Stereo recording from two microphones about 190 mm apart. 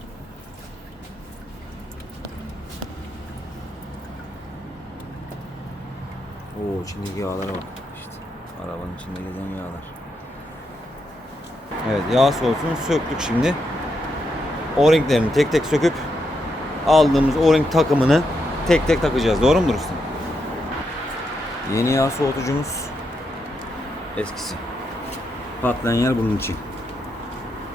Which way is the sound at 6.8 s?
15° left (ahead or behind).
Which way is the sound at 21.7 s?
15° left (ahead or behind).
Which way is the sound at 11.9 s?
Centre (ahead or behind).